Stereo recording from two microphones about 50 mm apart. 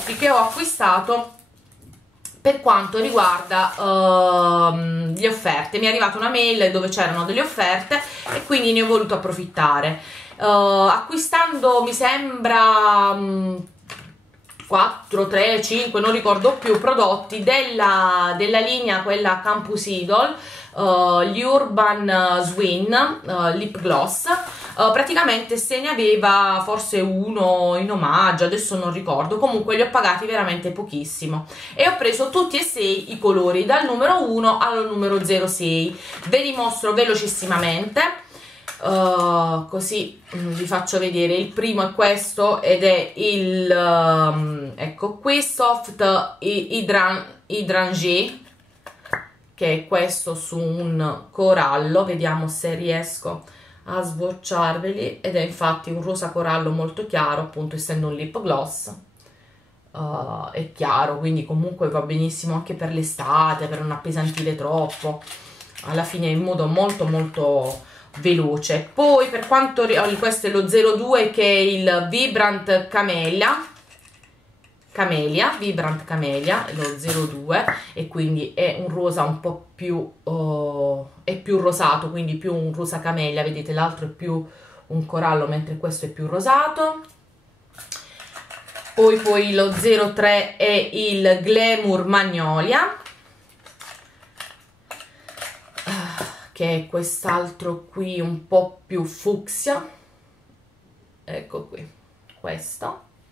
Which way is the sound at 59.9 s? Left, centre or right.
Centre.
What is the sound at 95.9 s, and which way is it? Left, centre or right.
Speech, centre.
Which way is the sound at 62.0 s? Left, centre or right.
Centre.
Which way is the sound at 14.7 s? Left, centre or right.
Centre.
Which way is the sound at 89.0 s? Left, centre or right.
Centre.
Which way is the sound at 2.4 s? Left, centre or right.
Centre.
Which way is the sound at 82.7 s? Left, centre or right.
Centre.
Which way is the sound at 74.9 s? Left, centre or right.
Centre.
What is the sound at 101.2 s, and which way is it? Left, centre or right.
Speech, centre.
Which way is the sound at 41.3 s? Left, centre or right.
Centre.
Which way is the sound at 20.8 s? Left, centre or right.
Centre.